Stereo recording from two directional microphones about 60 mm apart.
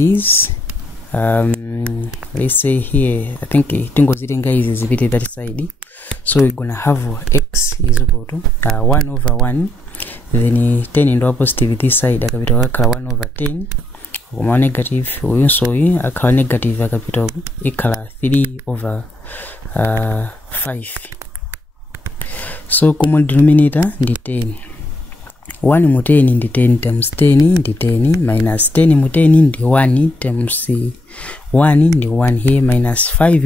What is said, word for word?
these um let's say here I think tingozitenga izi zipite that side, so we're gonna have x is equal to uh, one over one, then ten into positive this side akapita akala one over ten, koma negative uyunso uyu akala negative akapita ikala three over uh, five. So common denominator ndi ten, one mu ten ndi ten times ten ndi ten, minus ten mu ten ndi one times one ndi one here, minus five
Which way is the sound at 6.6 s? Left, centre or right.
Left.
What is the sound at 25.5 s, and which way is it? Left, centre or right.
Speech, left.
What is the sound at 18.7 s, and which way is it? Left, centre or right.
Speech, left.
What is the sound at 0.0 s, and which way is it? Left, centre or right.
Speech, left.